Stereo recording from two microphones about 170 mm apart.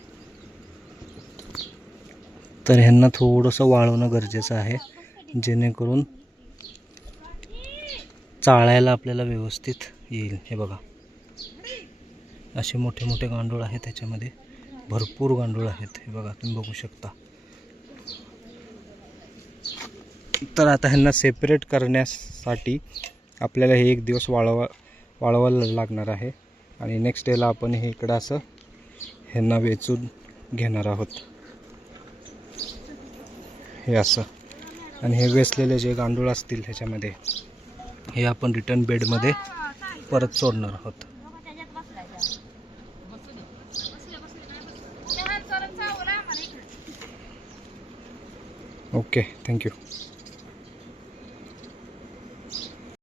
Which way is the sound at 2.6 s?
10° left (ahead or behind).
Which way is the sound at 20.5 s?
Centre (ahead or behind).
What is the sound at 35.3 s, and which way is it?
Speech, 5° left (ahead or behind).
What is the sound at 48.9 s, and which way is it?
Speech, 5° left (ahead or behind).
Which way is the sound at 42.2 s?
45° left (ahead or behind).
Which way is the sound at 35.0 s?
10° left (ahead or behind).